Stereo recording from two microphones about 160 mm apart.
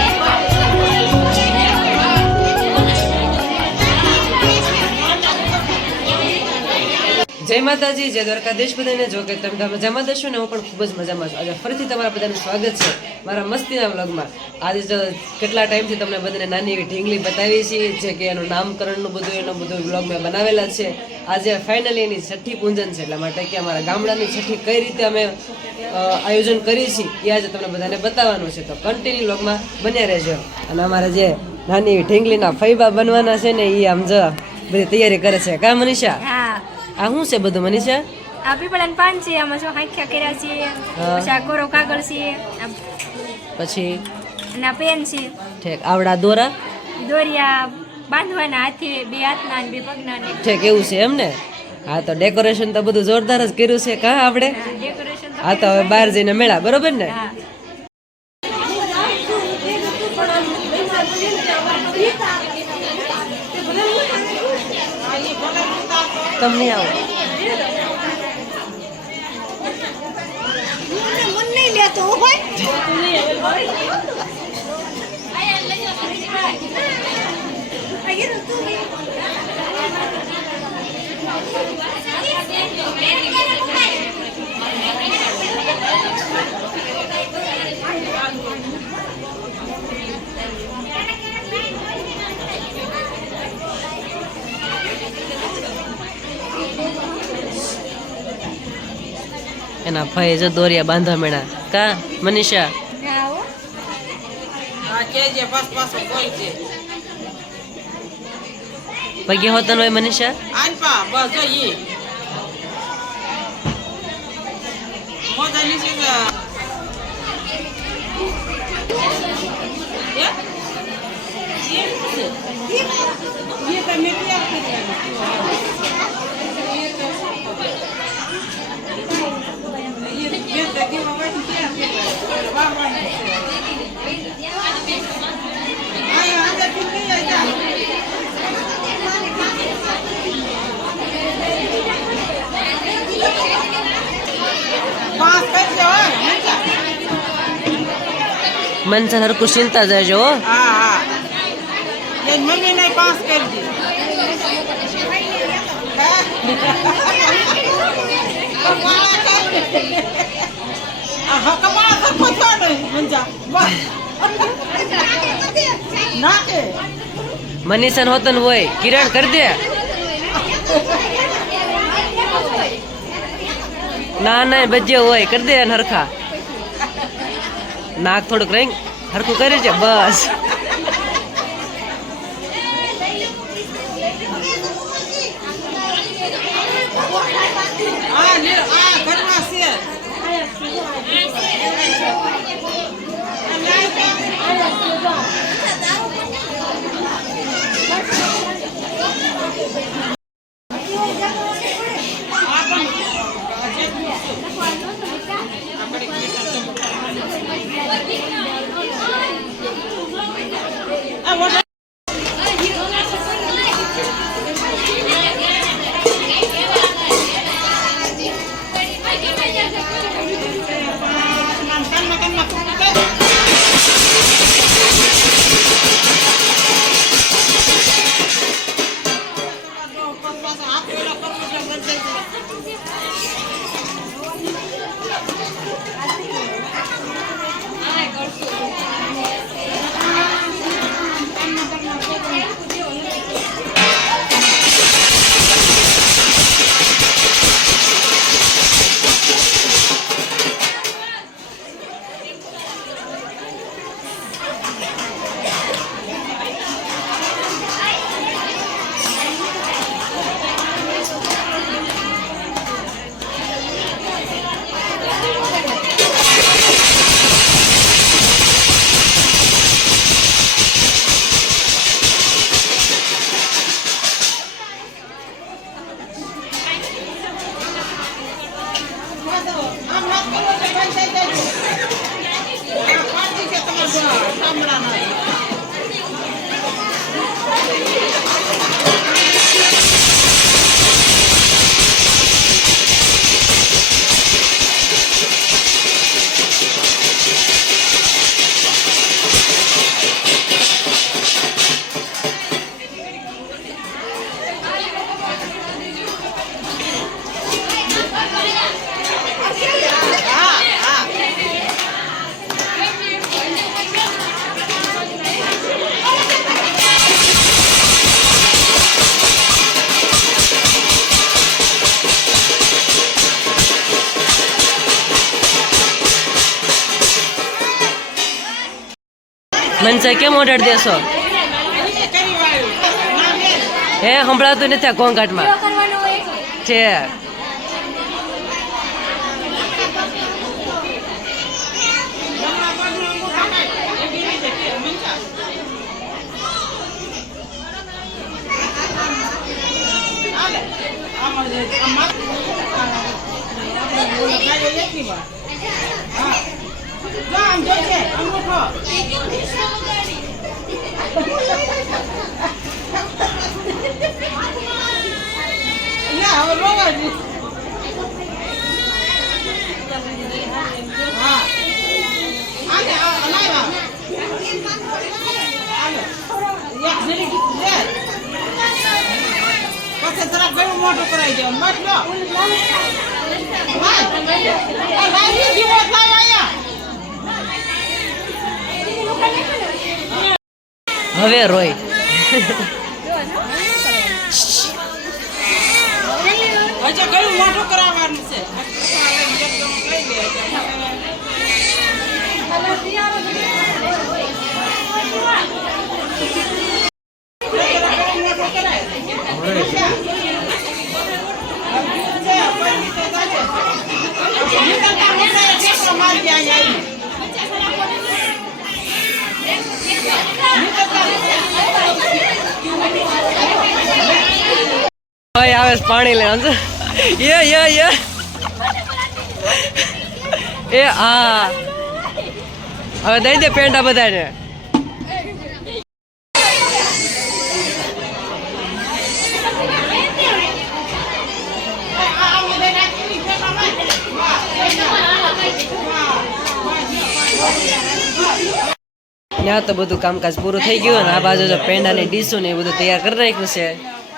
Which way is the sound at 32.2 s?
Centre (ahead or behind).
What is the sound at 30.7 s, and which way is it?
Speech, 35° right (ahead or behind).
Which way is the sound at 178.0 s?
10° right (ahead or behind).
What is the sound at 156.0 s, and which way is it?
Chatter, 35° left (ahead or behind).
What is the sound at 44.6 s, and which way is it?
A woman's voice, 10° right (ahead or behind).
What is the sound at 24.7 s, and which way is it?
Speech, centre (ahead or behind).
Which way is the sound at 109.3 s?
5° right (ahead or behind).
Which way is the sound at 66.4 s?
15° right (ahead or behind).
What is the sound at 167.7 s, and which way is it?
Speech, 5° right (ahead or behind).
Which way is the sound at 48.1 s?
5° right (ahead or behind).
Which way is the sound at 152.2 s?
10° left (ahead or behind).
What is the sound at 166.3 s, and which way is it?
Speech, 25° left (ahead or behind).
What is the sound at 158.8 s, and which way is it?
Chatter, 35° left (ahead or behind).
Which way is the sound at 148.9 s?
20° right (ahead or behind).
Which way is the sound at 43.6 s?
Centre (ahead or behind).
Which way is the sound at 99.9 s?
5° right (ahead or behind).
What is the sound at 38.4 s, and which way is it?
A woman's voice, 10° right (ahead or behind).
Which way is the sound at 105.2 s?
25° right (ahead or behind).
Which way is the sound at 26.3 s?
Centre (ahead or behind).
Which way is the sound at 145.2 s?
20° left (ahead or behind).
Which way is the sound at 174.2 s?
10° right (ahead or behind).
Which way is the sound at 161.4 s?
30° left (ahead or behind).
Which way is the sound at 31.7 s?
10° right (ahead or behind).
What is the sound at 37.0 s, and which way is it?
Speech, centre (ahead or behind).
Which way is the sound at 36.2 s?
10° right (ahead or behind).